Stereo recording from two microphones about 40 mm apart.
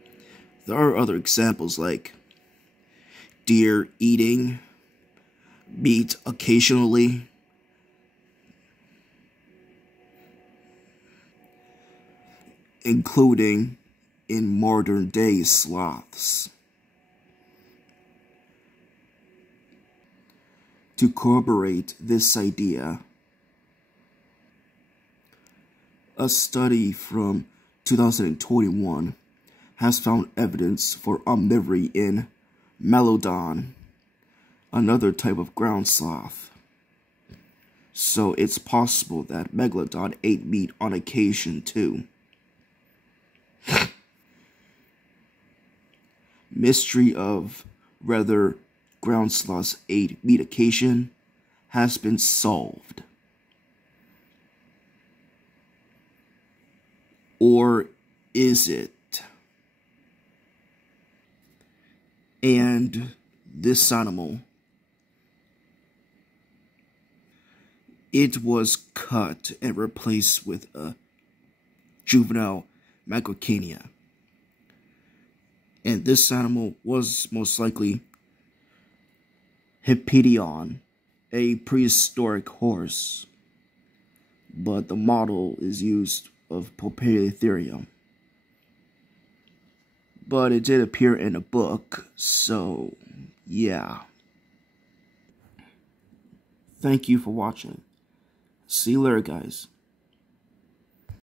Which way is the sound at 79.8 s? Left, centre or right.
Left.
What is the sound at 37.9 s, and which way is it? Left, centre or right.
Speech, left.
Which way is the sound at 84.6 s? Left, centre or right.
Left.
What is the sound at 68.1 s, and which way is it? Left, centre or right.
Speech, left.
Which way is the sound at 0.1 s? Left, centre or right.
Centre.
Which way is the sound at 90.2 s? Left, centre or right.
Left.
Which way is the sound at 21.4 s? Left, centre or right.
Left.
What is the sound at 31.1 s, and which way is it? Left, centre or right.
Speech, left.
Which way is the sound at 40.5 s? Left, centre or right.
Left.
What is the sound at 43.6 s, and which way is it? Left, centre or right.
Sneeze, centre.